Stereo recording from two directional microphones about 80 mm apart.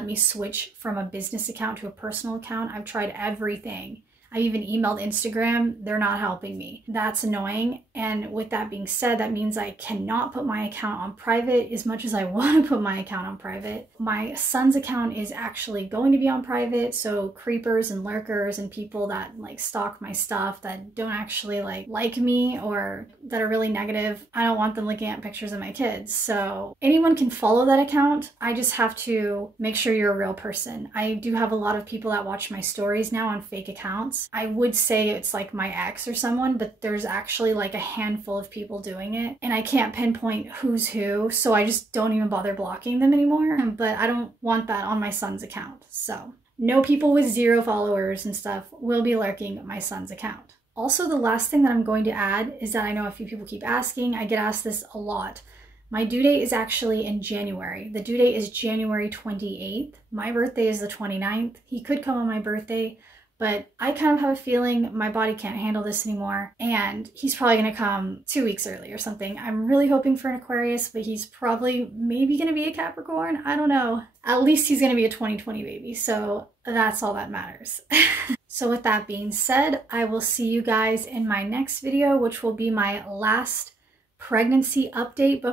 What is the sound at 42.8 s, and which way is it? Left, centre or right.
Speech, right.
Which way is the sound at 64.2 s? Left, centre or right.
Right.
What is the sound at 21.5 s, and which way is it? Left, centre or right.
A woman's voice, right.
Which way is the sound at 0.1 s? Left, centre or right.
Right.